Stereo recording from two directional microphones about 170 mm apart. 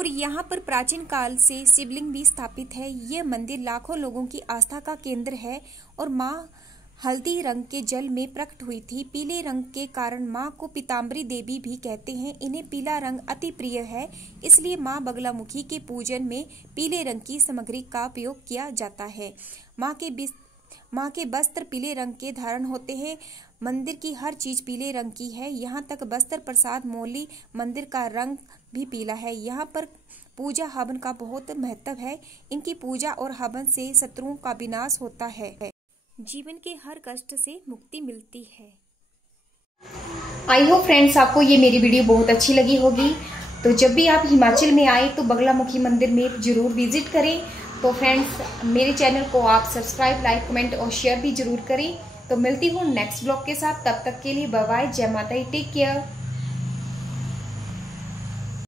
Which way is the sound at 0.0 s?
15° right (ahead or behind).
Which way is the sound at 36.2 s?
10° right (ahead or behind).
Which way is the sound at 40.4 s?
Centre (ahead or behind).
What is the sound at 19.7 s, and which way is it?
A woman's voice, 20° right (ahead or behind).